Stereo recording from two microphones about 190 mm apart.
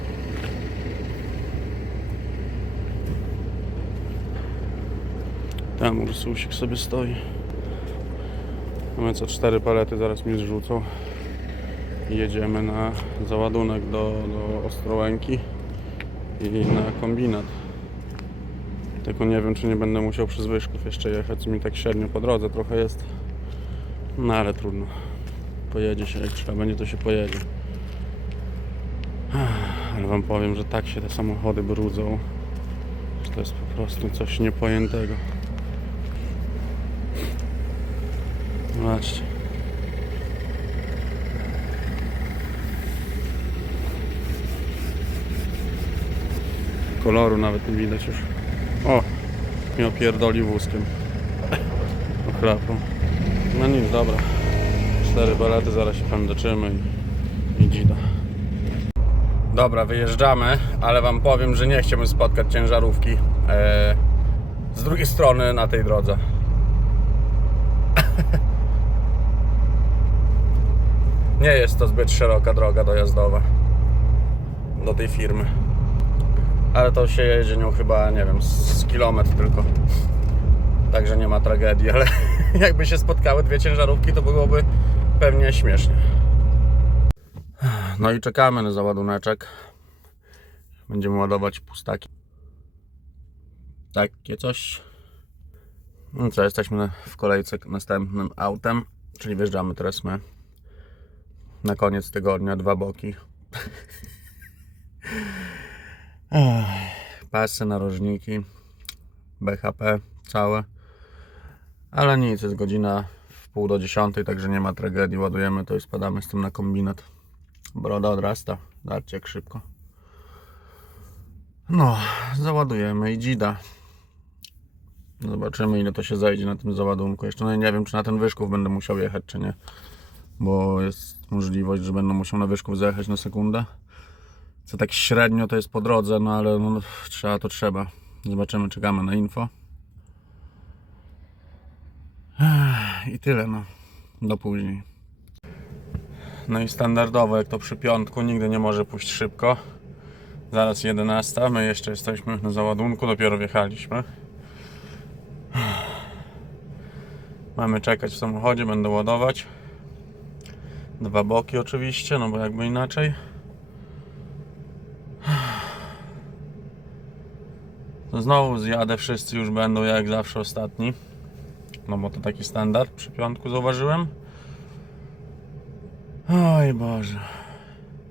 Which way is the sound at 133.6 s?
Centre (ahead or behind).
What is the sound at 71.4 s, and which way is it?
Speech, 5° right (ahead or behind).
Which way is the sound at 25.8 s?
Centre (ahead or behind).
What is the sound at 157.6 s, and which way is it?
Speech, centre (ahead or behind).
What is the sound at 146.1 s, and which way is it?
Speech, centre (ahead or behind).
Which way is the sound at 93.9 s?
20° left (ahead or behind).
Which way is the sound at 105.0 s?
Centre (ahead or behind).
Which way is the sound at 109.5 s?
Centre (ahead or behind).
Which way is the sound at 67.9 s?
5° right (ahead or behind).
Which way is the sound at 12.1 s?
5° right (ahead or behind).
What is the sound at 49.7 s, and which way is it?
Speech, centre (ahead or behind).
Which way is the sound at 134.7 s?
Centre (ahead or behind).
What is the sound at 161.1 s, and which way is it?
Speech, centre (ahead or behind).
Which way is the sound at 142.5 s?
5° right (ahead or behind).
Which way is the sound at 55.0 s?
5° right (ahead or behind).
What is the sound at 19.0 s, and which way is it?
Speech, 5° right (ahead or behind).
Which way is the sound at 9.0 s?
5° right (ahead or behind).